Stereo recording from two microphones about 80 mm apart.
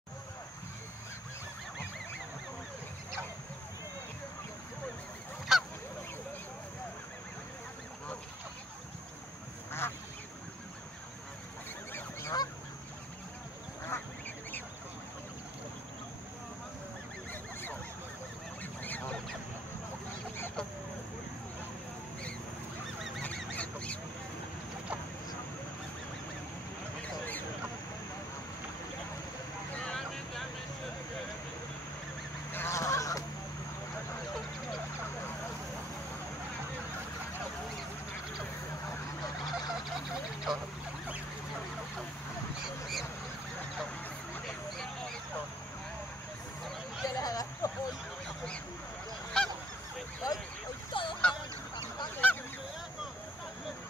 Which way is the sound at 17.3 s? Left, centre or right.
Left.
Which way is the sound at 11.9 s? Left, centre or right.
Left.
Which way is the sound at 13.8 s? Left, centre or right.
Left.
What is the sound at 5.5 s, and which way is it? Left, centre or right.
Goose, centre.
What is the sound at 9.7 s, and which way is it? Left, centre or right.
Duck, left.